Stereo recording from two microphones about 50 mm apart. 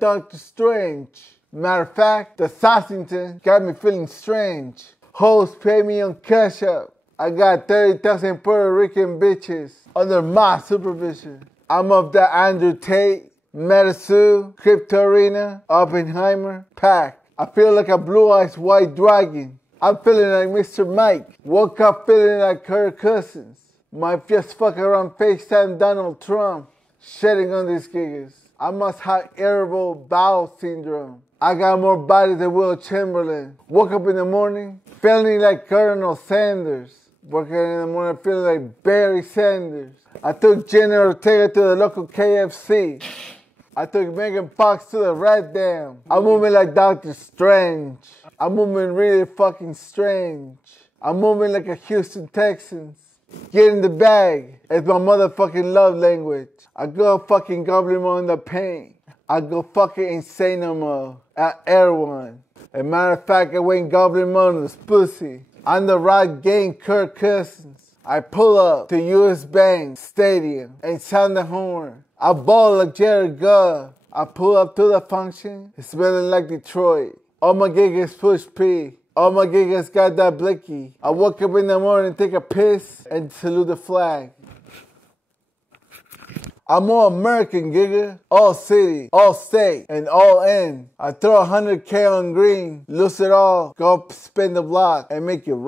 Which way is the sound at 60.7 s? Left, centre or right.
Left.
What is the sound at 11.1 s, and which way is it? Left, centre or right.
Speech, left.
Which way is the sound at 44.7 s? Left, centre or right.
Left.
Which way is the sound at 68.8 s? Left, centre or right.
Left.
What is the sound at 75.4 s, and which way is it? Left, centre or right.
Speech, left.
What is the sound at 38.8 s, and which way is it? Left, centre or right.
Speech, left.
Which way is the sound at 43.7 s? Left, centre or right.
Left.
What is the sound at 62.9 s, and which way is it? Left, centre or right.
A man's voice, left.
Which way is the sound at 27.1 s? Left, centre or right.
Left.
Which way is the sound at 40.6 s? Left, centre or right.
Left.